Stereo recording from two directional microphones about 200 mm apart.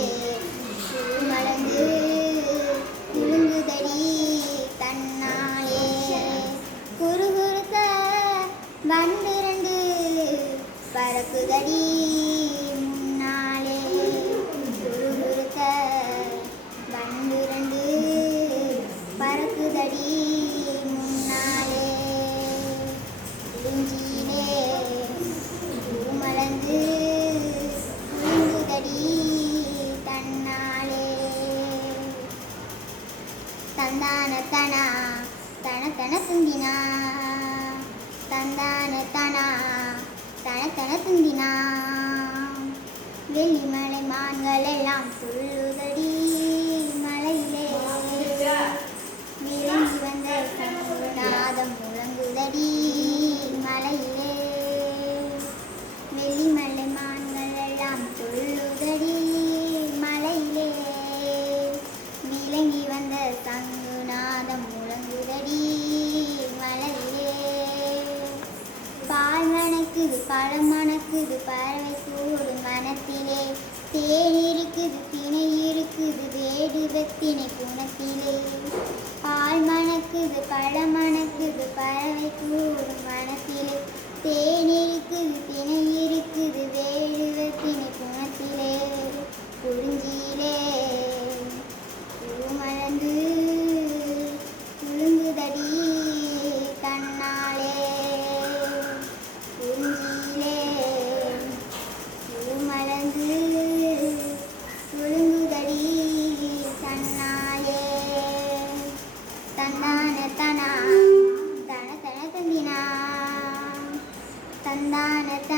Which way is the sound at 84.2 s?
15° left (ahead or behind).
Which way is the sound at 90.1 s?
15° left (ahead or behind).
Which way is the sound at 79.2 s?
15° left (ahead or behind).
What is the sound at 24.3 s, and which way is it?
Music, 15° left (ahead or behind).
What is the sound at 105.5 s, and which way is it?
Child singing, 10° left (ahead or behind).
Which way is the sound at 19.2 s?
10° left (ahead or behind).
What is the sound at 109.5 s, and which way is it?
Child singing, 10° left (ahead or behind).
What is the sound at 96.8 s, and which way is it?
Music, 15° left (ahead or behind).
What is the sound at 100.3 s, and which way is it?
Child singing, 10° left (ahead or behind).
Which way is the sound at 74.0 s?
15° left (ahead or behind).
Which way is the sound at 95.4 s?
10° left (ahead or behind).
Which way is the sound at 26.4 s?
15° left (ahead or behind).